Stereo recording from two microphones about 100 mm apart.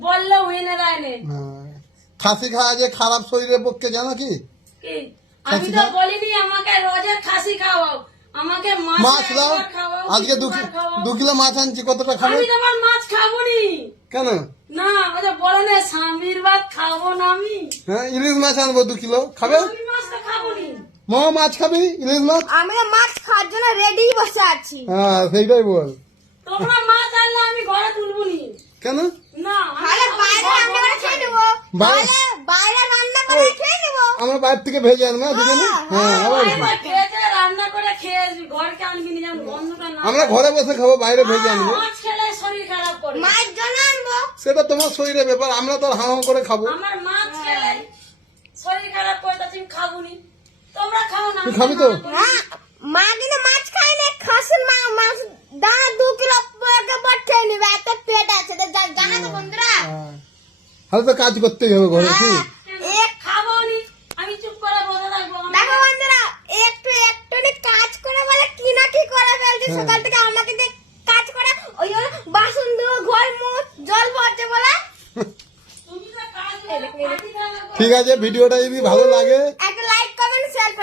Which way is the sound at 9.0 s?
30° right (ahead or behind).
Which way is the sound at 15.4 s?
35° right (ahead or behind).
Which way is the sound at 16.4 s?
25° right (ahead or behind).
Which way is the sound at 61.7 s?
25° right (ahead or behind).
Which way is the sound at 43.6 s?
5° right (ahead or behind).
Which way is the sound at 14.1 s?
20° right (ahead or behind).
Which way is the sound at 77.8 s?
Centre (ahead or behind).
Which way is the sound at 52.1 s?
25° right (ahead or behind).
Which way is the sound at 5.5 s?
35° right (ahead or behind).